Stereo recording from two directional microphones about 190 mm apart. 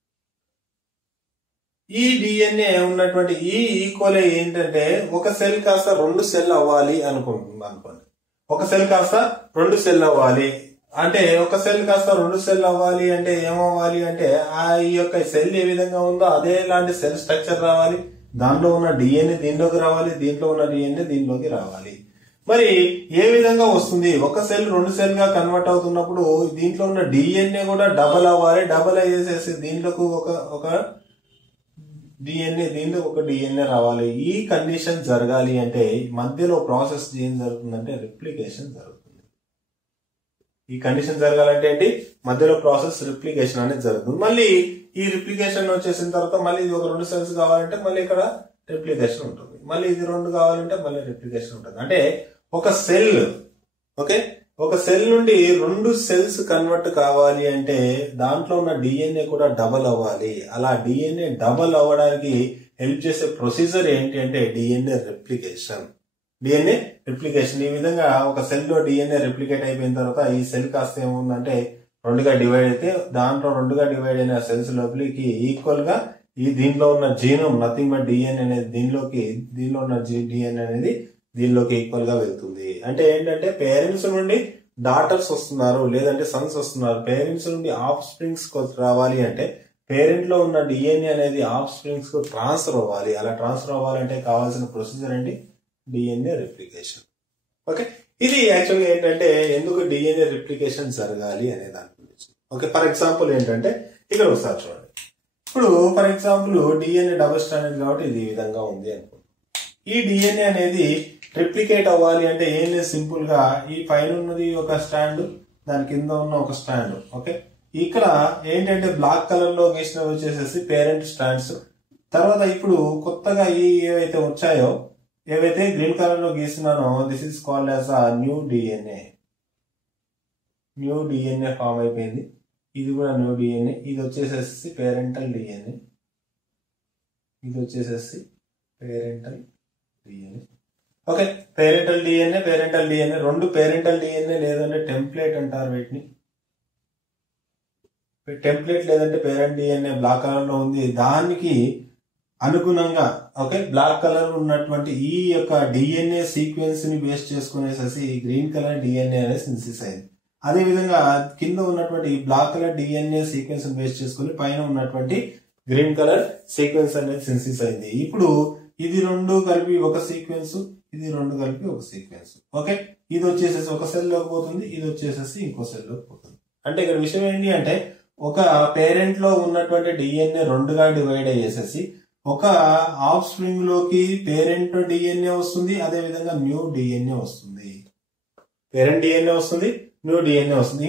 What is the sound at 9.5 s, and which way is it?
Speech, 10° right (ahead or behind).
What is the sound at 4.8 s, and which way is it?
Speech, 15° right (ahead or behind).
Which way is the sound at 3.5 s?
Centre (ahead or behind).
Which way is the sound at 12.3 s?
Centre (ahead or behind).